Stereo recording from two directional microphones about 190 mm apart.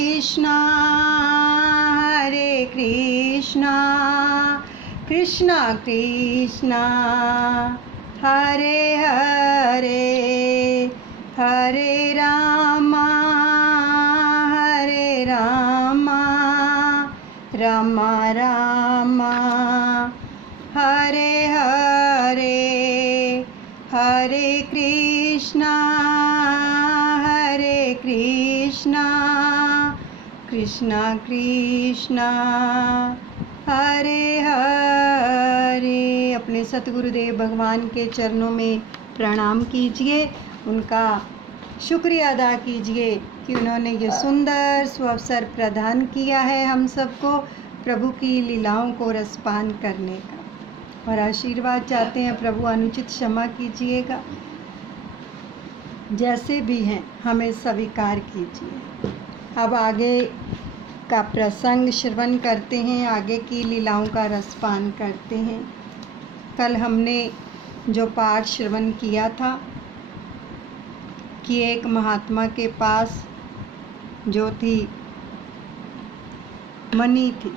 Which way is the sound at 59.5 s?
25° left (ahead or behind).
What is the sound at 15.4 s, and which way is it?
Music, 15° left (ahead or behind).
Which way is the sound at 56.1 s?
20° left (ahead or behind).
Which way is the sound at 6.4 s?
15° left (ahead or behind).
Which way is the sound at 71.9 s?
20° left (ahead or behind).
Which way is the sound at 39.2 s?
10° left (ahead or behind).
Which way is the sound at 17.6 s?
25° left (ahead or behind).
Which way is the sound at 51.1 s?
30° left (ahead or behind).